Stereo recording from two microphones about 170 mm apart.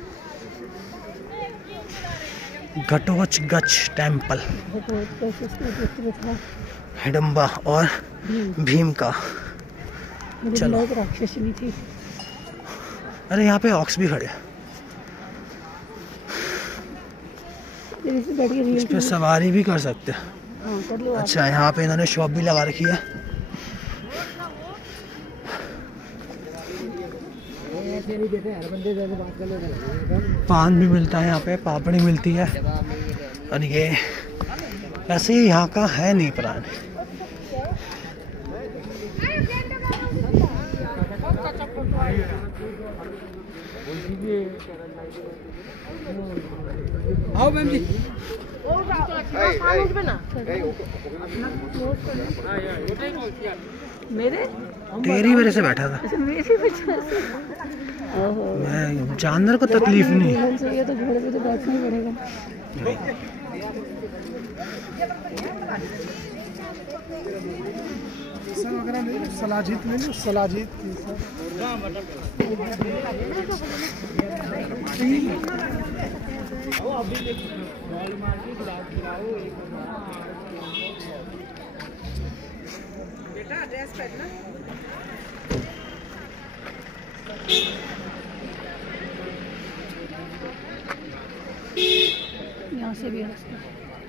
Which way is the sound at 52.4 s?
90° right.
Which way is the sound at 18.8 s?
10° right (ahead or behind).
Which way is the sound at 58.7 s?
5° right (ahead or behind).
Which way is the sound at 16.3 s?
15° right (ahead or behind).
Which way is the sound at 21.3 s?
10° right (ahead or behind).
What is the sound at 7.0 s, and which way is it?
A man's voice, centre (ahead or behind).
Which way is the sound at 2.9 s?
10° right (ahead or behind).